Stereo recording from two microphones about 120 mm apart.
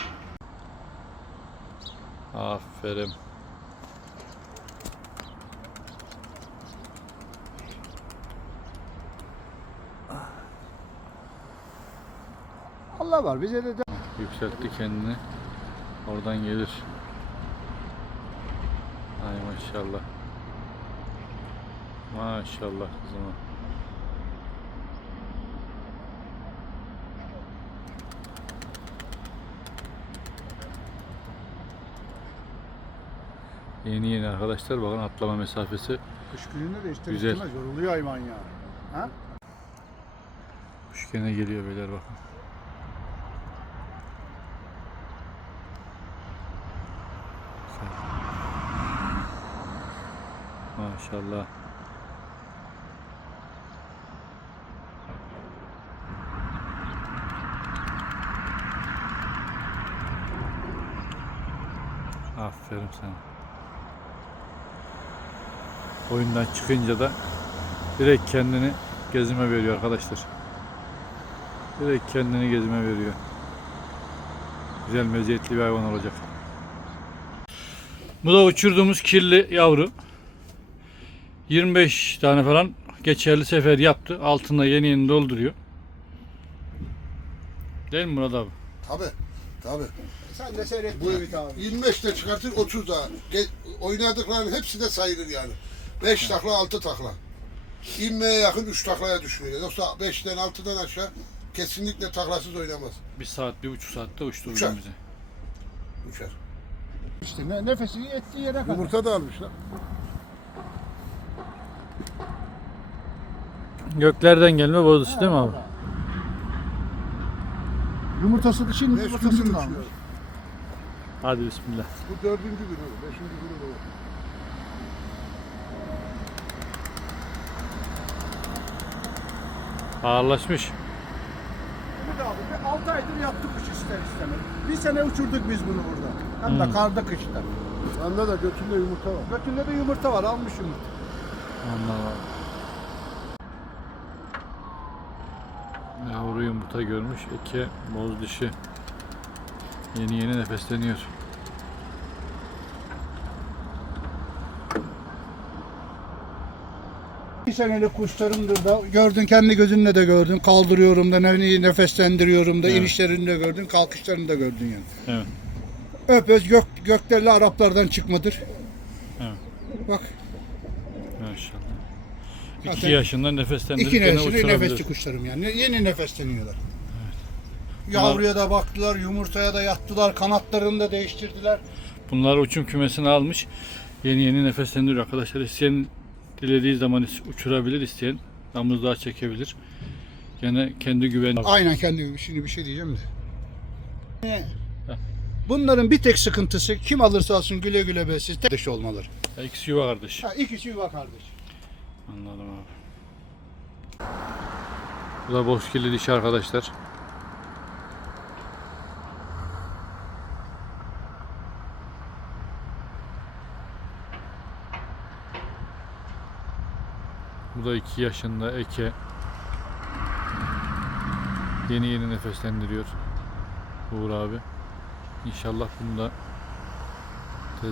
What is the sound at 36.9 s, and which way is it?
Speech, 5° right (ahead or behind).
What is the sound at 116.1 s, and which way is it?
Vehicle, 30° right (ahead or behind).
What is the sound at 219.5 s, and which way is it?
Vehicle, 15° right (ahead or behind).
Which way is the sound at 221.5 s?
Centre (ahead or behind).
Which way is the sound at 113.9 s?
10° right (ahead or behind).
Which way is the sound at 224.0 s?
Centre (ahead or behind).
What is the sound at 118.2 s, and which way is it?
Speech, 40° right (ahead or behind).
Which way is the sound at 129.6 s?
15° right (ahead or behind).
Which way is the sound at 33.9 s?
10° left (ahead or behind).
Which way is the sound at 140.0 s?
5° right (ahead or behind).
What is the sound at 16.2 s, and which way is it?
Speech, 5° left (ahead or behind).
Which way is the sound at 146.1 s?
Centre (ahead or behind).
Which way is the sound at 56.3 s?
20° right (ahead or behind).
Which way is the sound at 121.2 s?
15° right (ahead or behind).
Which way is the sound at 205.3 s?
Centre (ahead or behind).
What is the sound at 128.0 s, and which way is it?
Engine, 15° right (ahead or behind).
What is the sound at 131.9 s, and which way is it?
Vehicle, 5° right (ahead or behind).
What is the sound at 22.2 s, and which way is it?
Speech, 10° left (ahead or behind).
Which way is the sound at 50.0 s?
40° right (ahead or behind).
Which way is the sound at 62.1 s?
5° right (ahead or behind).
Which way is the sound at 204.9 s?
10° right (ahead or behind).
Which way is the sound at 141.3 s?
Centre (ahead or behind).